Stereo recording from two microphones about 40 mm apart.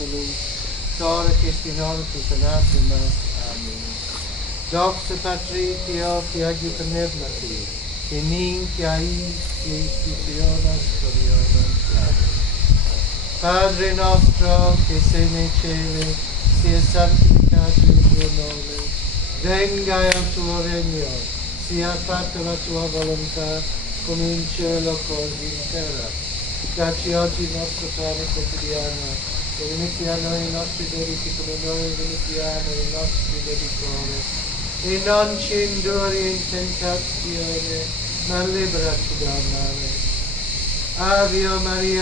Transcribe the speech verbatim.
Tora Cristiano Crisanatuma. Amen. Doxa Patri Tio Tiagi Penevnati. Enin Chiai Istitutionas Glorionas. Padre nostro che sei nei cieli, sia santificato il tuo nome. Venga il tuo regno, sia fatta la tua volontà, come in cielo così in terra. Dacci oggi il nostro pane quotidiano. E rimetti a noi i nostri debiti come noi rimettiamo i nostri debitori. E non ci indurre in tentazione, ma liberaci dal male. Ave Maria,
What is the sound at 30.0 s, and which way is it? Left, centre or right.
Speech, centre.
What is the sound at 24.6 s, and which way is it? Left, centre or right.
Speech, centre.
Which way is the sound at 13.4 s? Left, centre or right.
Centre.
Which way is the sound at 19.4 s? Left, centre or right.
Centre.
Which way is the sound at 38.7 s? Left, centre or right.
Right.